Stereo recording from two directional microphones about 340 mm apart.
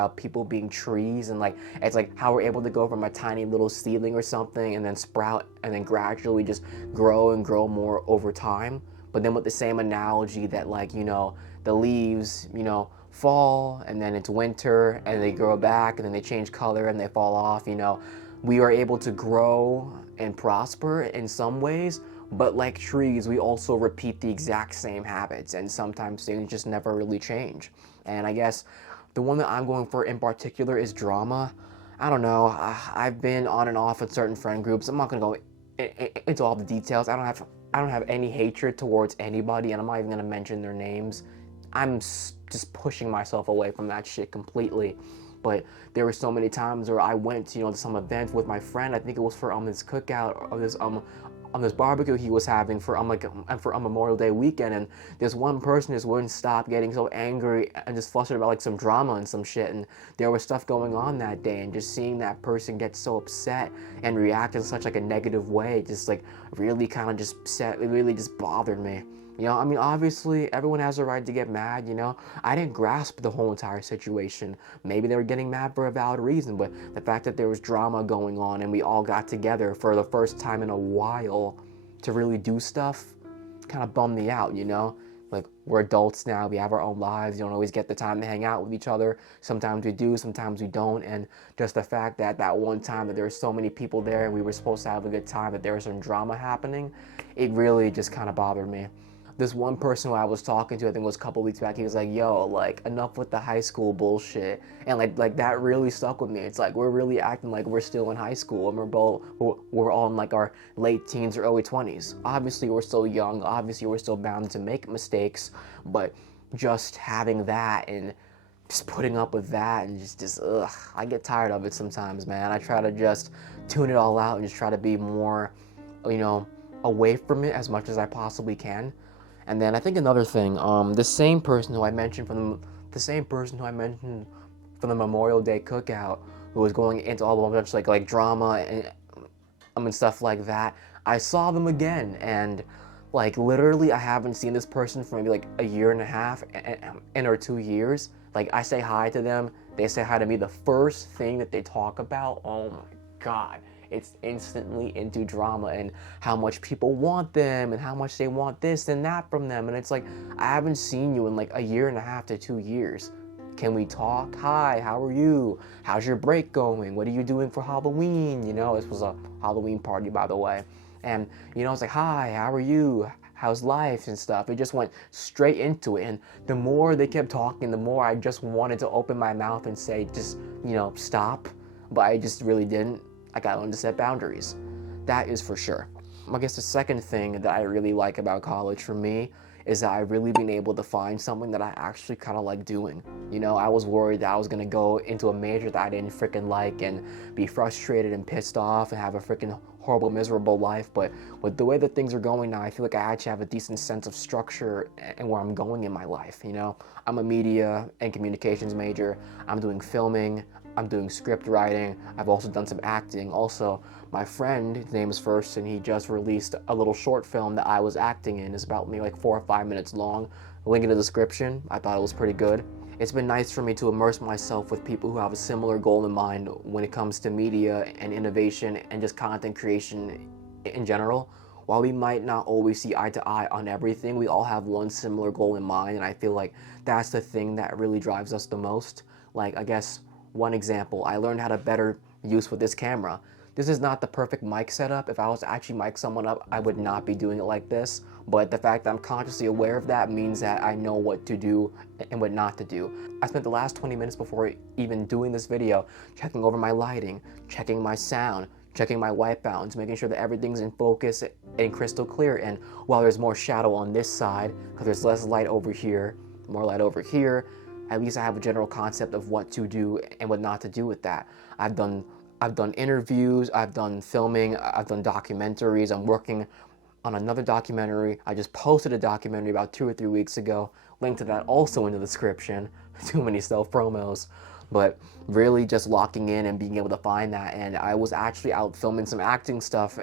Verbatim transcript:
people being trees, and like it's like how we're able to go from a tiny little seedling or something and then sprout and then gradually just grow and grow more over time. But then with the same analogy that, like, you know, the leaves, you know, fall and then it's winter and they grow back and then they change color and they fall off, you know, we are able to grow and prosper in some ways, but like trees, we also repeat the exact same habits, and sometimes things just never really change. And I guess the one that I'm going for in particular is drama. I don't know, I've been on and off with certain friend groups. I'm not gonna go into all the details. I don't have I don't have any hatred towards anybody, and I'm not even gonna mention their names. I'm just pushing myself away from that shit completely. But there were so many times where I went, you know, to some event with my friend. I think it was for um this cookout or this um on this barbecue he was having for um like um, for um, Memorial Day weekend, and this one person just wouldn't stop getting so angry and just flustered about like some drama and some shit, and there was stuff going on that day, and just seeing that person get so upset and react in such like a negative way just like really kind of just set it really just bothered me. You know, I mean, obviously, everyone has a right to get mad, you know. I didn't grasp the whole entire situation. Maybe they were getting mad for a valid reason, but the fact that there was drama going on and we all got together for the first time in a while to really do stuff kind of bummed me out, you know. Like, we're adults now, we have our own lives, you don't always get the time to hang out with each other. Sometimes we do, sometimes we don't, and just the fact that that one time that there were so many people there and we were supposed to have a good time, that there was some drama happening, it really just kind of bothered me. This one person who I was talking to, I think it was a couple weeks back, he was like, yo, like, enough with the high school bullshit. And like, like that really stuck with me. It's like, we're really acting like we're still in high school, and we're both, we're all in like our late teens or early twenties. Obviously, we're still young. Obviously, we're still bound to make mistakes, but just having that and just putting up with that and just, just ugh, I get tired of it sometimes, man. I try to just tune it all out and just try to be more, you know, away from it as much as I possibly can. And then I think another thing, um, the same person who I mentioned from the, the same person who I mentioned from the Memorial Day cookout, who was going into all the bunch like like drama and um and stuff like that, I saw them again, and like literally I haven't seen this person for maybe like a year and a half and, and or two years. Like, I say hi to them, they say hi to me. The first thing that they talk about, oh my god, it's instantly into drama and how much people want them and how much they want this and that from them. And it's like, I haven't seen you in like a year and a half to two years. Can we talk? Hi, how are you? How's your break going? What are you doing for Halloween? You know, this was a Halloween party, by the way. And, you know, it's like, hi, how are you? How's life and stuff? It just went straight into it. And the more they kept talking, the more I just wanted to open my mouth and say, just, you know, stop. But I just really didn't. I got to learn to set boundaries. That is for sure. I guess the second thing that I really like about college for me is that I've really been able to find something that I actually kind of like doing. You know, I was worried that I was going to go into a major that I didn't freaking like and be frustrated and pissed off and have a freaking horrible, miserable life. But with the way that things are going now, I feel like I actually have a decent sense of structure and where I'm going in my life. You know, I'm a media and communications major. I'm doing filming. I'm doing script writing. I've also done some acting. Also, my friend, his name is First, and he just released a little short film that I was acting in. It's about maybe like four or five minutes long. Link in the description. I thought it was pretty good. It's been nice for me to immerse myself with people who have a similar goal in mind when it comes to media and innovation and just content creation in general. While we might not always see eye to eye on everything, we all have one similar goal in mind, and I feel like that's the thing that really drives us the most. Like, I guess one example, I learned how to better use with this camera. This is not the perfect mic setup. If I was to actually mic someone up, I would not be doing it like this. But the fact that I'm consciously aware of that means that I know what to do and what not to do. I spent the last twenty minutes before even doing this video checking over my lighting, checking my sound, checking my white balance, making sure that everything's in focus and crystal clear. And while there's more shadow on this side, because there's less light over here, more light over here, at least I have a general concept of what to do and what not to do with that. I've done I've done interviews, I've done filming, I've done documentaries. I'm working on another documentary. I just posted a documentary about two or three weeks ago. Link to that also in the description. Too many self-promos. But really just locking in and being able to find that. And I was actually out filming some acting stuff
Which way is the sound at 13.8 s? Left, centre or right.
Centre.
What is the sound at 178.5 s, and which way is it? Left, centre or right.
Speech, centre.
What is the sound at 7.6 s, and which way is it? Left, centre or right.
Speech, centre.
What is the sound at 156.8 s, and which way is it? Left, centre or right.
Speech, centre.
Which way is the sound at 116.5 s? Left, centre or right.
Centre.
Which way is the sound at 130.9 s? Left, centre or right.
Centre.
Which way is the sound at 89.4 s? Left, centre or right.
Centre.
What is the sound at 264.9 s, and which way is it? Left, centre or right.
Speech, centre.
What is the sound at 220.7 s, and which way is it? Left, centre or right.
Speech, centre.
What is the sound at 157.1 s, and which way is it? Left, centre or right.
Speech, centre.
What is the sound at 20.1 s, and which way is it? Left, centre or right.
Speech, centre.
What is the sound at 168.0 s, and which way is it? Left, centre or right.
Speech, centre.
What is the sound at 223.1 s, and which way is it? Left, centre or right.
Speech, centre.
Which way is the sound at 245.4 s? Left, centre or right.
Centre.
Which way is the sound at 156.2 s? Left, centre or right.
Centre.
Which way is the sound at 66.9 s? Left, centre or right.
Centre.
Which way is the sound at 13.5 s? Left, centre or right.
Centre.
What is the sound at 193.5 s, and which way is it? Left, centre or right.
Speech, centre.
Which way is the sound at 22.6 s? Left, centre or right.
Centre.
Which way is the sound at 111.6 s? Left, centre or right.
Centre.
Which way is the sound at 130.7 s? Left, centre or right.
Centre.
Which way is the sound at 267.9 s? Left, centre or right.
Centre.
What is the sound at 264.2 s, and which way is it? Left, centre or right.
Speech, centre.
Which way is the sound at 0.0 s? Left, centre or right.
Centre.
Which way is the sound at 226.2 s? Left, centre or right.
Centre.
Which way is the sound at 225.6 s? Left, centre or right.
Centre.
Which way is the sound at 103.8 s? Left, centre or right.
Centre.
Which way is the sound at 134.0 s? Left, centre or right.
Centre.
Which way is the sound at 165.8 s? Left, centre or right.
Centre.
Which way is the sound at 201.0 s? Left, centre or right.
Centre.